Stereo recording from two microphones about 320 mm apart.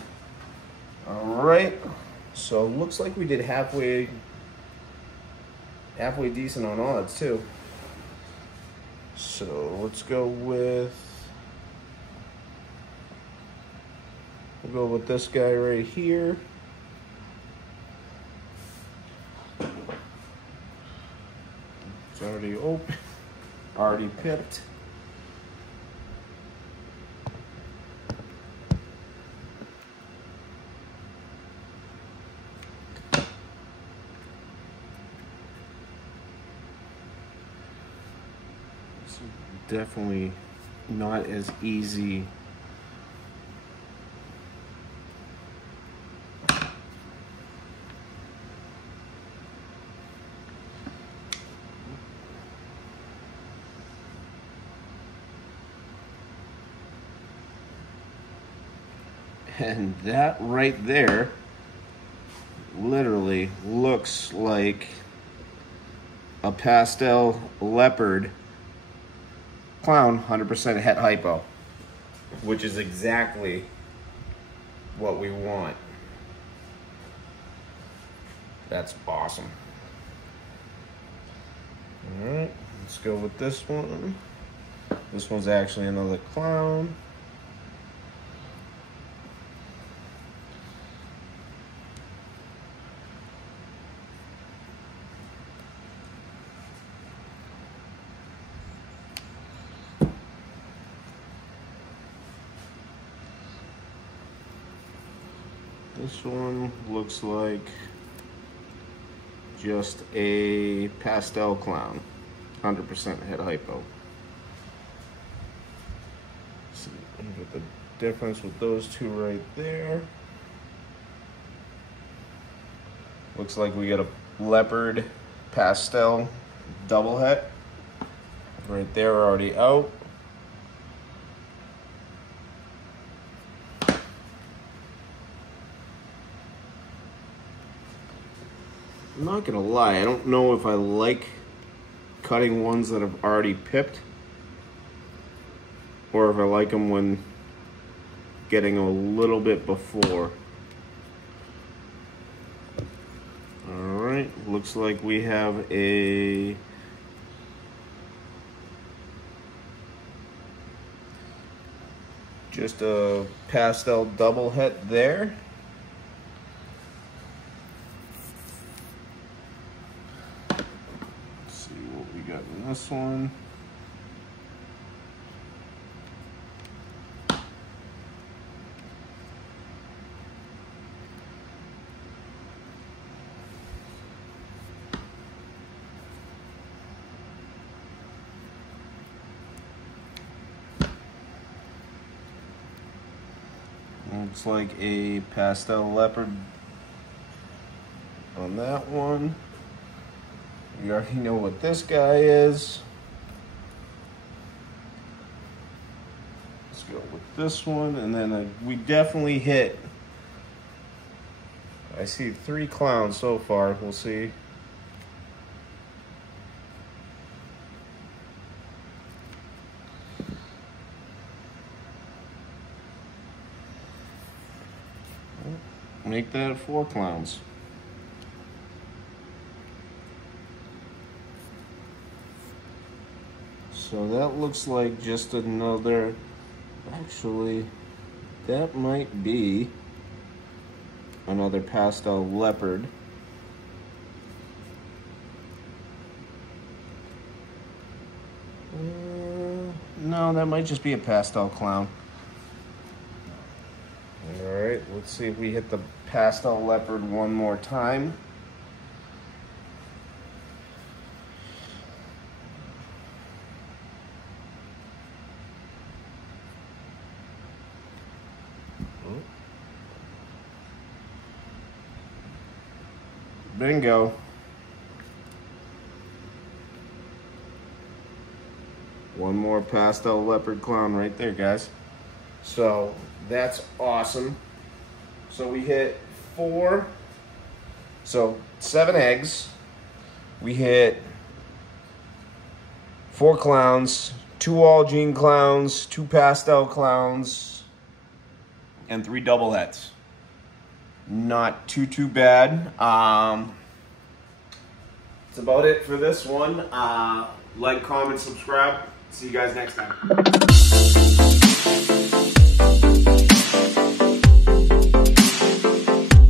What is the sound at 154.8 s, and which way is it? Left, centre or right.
Speech, centre.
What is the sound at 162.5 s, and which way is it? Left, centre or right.
Speech, centre.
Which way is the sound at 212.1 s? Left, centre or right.
Centre.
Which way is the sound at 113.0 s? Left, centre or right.
Centre.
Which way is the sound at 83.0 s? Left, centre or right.
Centre.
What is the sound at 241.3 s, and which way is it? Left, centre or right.
Speech, centre.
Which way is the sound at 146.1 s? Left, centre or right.
Centre.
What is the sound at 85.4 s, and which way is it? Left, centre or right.
Speech, centre.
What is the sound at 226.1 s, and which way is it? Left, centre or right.
Speech, centre.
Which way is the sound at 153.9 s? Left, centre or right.
Centre.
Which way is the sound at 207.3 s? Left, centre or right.
Centre.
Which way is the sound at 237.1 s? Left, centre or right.
Centre.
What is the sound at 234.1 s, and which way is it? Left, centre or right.
Speech, centre.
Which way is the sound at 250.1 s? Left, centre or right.
Centre.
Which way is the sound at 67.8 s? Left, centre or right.
Centre.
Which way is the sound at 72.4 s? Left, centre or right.
Centre.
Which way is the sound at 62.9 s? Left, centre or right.
Centre.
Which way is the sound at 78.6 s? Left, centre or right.
Centre.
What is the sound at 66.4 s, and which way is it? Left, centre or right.
Speech, centre.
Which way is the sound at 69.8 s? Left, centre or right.
Centre.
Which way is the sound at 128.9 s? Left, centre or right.
Centre.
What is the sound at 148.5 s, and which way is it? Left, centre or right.
Speech, centre.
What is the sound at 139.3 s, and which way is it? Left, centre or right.
Speech, centre.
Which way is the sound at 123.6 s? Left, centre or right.
Centre.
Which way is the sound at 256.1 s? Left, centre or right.
Centre.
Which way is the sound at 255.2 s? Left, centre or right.
Centre.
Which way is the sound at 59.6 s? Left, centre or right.
Centre.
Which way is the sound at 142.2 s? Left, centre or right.
Centre.